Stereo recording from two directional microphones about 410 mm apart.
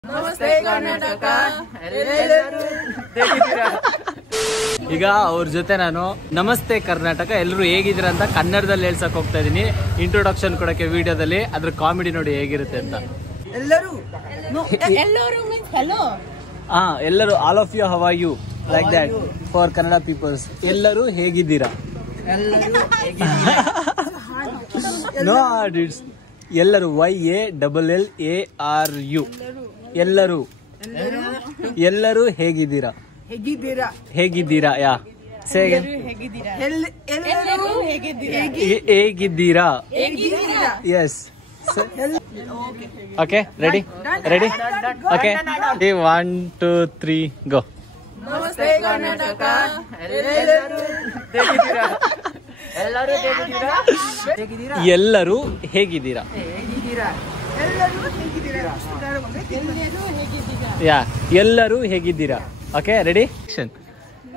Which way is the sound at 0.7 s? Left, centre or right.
Centre.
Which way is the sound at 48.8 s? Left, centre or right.
Centre.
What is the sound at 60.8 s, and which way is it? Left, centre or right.
Speech, centre.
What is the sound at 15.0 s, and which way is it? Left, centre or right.
Speech, centre.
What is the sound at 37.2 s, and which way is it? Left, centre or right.
A woman's voice, centre.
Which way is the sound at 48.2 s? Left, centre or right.
Centre.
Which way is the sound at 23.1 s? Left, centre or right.
Centre.